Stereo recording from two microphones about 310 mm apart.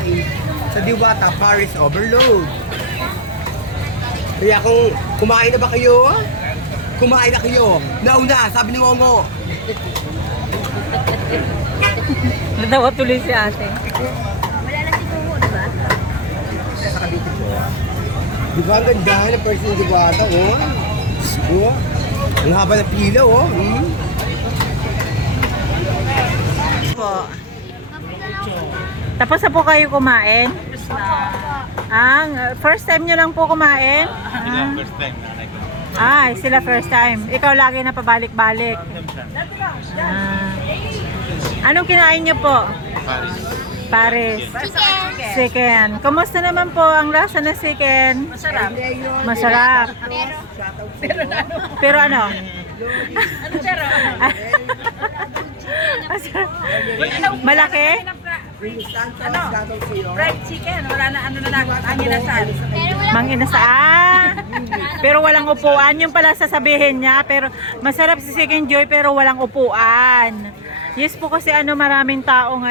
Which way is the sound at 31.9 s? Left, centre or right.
Centre.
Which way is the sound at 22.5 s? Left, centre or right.
Left.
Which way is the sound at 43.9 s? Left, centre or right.
Centre.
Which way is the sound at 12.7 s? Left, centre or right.
Centre.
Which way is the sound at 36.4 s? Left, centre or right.
Centre.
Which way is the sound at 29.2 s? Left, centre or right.
Centre.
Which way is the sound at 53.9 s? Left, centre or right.
Centre.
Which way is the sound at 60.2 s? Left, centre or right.
Centre.